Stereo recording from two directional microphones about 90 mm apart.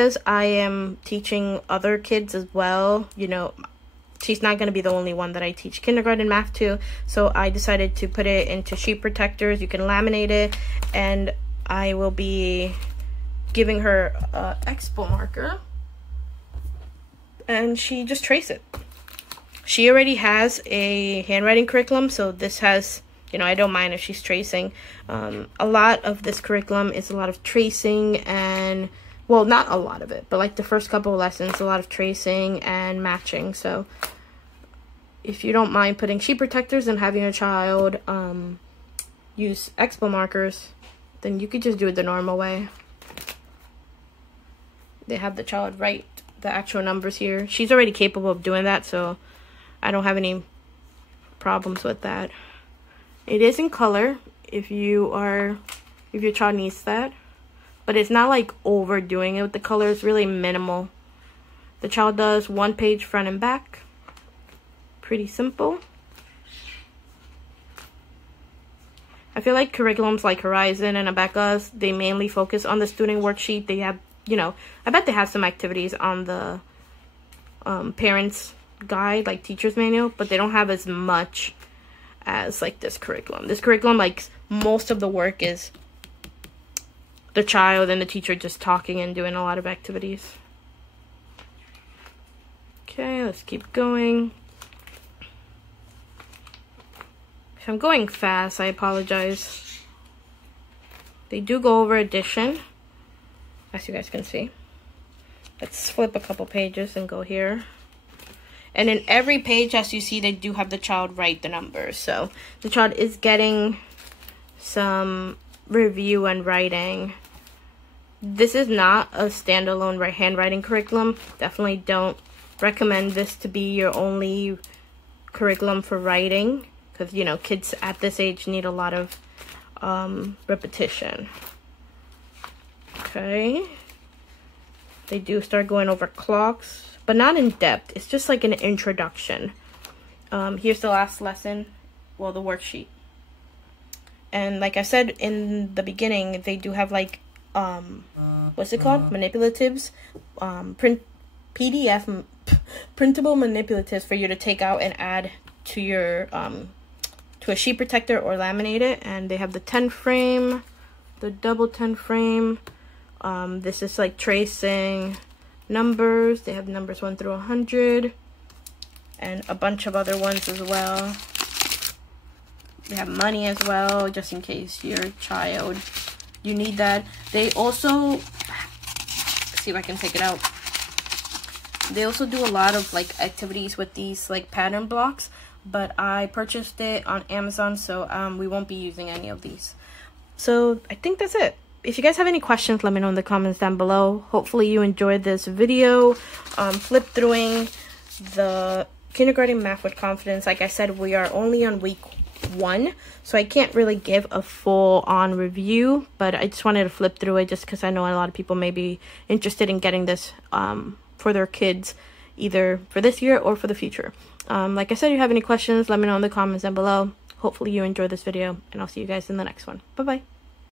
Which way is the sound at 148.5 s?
20° left (ahead or behind).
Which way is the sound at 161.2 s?
30° left (ahead or behind).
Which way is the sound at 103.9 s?
25° left (ahead or behind).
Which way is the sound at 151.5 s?
35° left (ahead or behind).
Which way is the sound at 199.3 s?
20° right (ahead or behind).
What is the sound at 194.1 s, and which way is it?
A woman's voice, centre (ahead or behind).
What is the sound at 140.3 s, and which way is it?
Speech, 20° left (ahead or behind).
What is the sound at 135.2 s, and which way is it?
Speech, 35° left (ahead or behind).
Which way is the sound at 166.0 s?
20° left (ahead or behind).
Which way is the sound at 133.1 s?
25° left (ahead or behind).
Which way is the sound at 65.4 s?
15° left (ahead or behind).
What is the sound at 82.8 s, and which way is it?
Speech, 15° left (ahead or behind).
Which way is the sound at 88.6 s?
15° left (ahead or behind).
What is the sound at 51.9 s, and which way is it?
Speech, 10° left (ahead or behind).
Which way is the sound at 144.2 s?
Centre (ahead or behind).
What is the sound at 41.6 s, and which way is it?
Speech, 35° left (ahead or behind).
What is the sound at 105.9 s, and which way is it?
Speech, 10° left (ahead or behind).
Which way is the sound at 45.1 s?
25° left (ahead or behind).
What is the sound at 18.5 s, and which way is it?
Speech, 10° left (ahead or behind).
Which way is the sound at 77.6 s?
30° left (ahead or behind).